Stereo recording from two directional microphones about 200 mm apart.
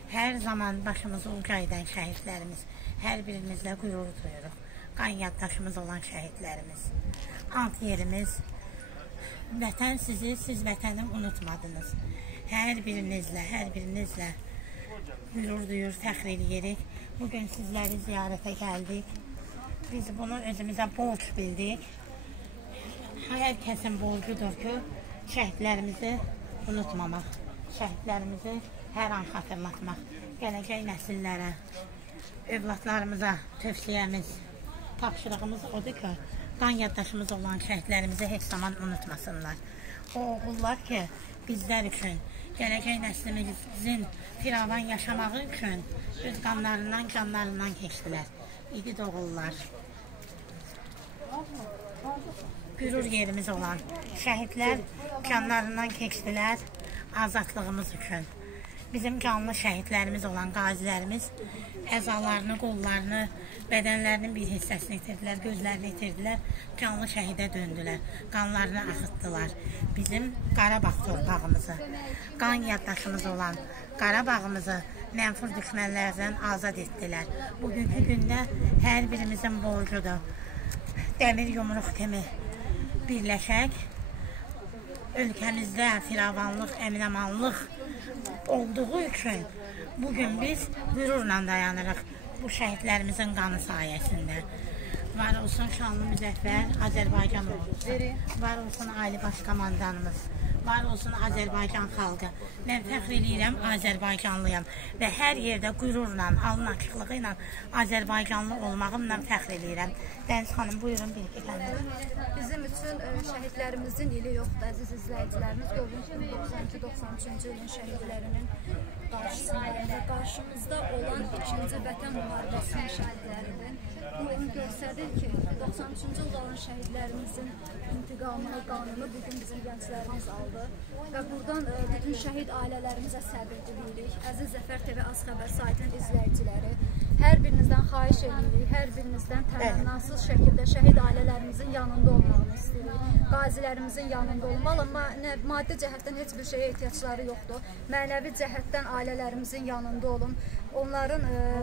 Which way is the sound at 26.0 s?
20° right (ahead or behind).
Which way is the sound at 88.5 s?
Centre (ahead or behind).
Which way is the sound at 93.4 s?
25° right (ahead or behind).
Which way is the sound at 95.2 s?
50° right (ahead or behind).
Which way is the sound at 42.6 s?
45° right (ahead or behind).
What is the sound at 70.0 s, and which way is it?
Speech, 35° right (ahead or behind).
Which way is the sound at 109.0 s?
5° right (ahead or behind).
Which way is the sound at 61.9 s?
30° right (ahead or behind).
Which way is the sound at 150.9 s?
Centre (ahead or behind).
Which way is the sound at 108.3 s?
5° right (ahead or behind).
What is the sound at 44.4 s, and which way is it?
A woman's voice, 55° right (ahead or behind).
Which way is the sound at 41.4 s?
25° right (ahead or behind).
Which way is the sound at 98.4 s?
15° right (ahead or behind).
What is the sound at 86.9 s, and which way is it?
A man's voice, 10° right (ahead or behind).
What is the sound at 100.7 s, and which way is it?
A man's voice, 25° right (ahead or behind).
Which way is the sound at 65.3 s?
55° right (ahead or behind).